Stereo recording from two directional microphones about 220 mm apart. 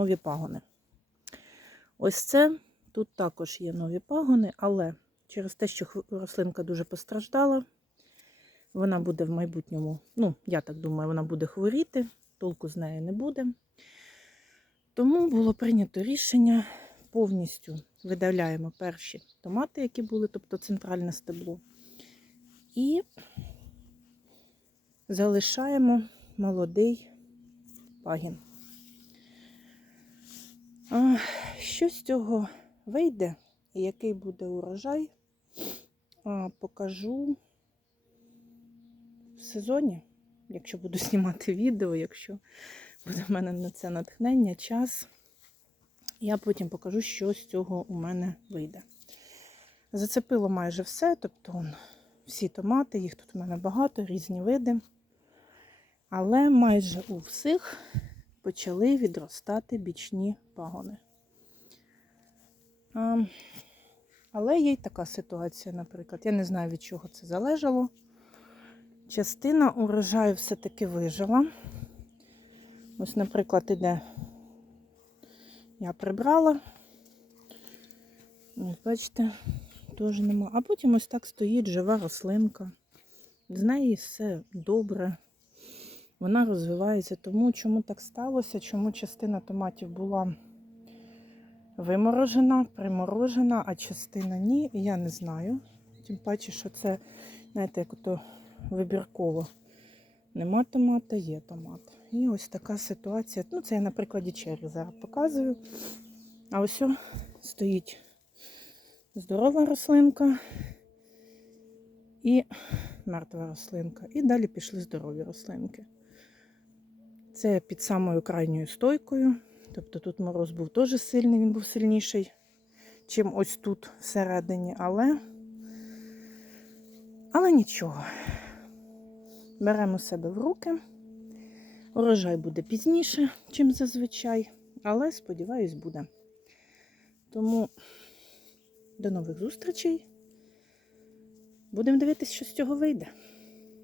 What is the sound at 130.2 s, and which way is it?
Speech, 10° left (ahead or behind).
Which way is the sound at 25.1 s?
5° right (ahead or behind).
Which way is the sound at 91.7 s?
5° right (ahead or behind).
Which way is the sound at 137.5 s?
Centre (ahead or behind).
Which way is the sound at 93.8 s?
5° right (ahead or behind).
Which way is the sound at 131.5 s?
10° right (ahead or behind).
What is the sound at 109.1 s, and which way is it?
Speech, 10° right (ahead or behind).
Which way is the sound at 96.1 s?
Centre (ahead or behind).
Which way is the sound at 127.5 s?
10° right (ahead or behind).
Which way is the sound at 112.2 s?
Centre (ahead or behind).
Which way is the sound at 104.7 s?
15° left (ahead or behind).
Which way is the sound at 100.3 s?
25° right (ahead or behind).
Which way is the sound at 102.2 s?
Centre (ahead or behind).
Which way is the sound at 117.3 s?
5° right (ahead or behind).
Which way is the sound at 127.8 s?
5° left (ahead or behind).